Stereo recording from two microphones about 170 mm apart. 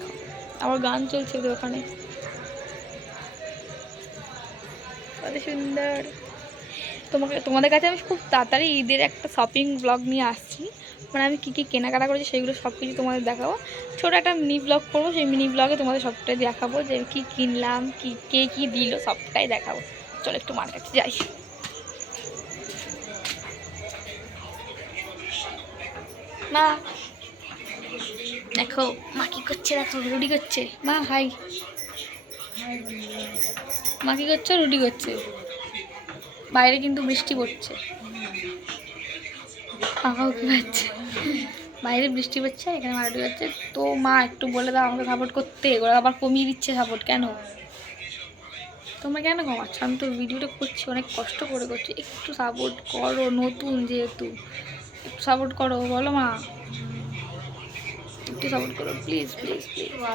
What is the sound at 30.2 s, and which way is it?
A woman's voice, 45° left (ahead or behind).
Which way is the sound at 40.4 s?
20° left (ahead or behind).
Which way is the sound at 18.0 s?
55° left (ahead or behind).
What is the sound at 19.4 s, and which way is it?
A woman's voice, 5° left (ahead or behind).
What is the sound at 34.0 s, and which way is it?
A woman's voice, 50° left (ahead or behind).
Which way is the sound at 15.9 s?
5° right (ahead or behind).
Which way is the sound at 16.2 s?
15° left (ahead or behind).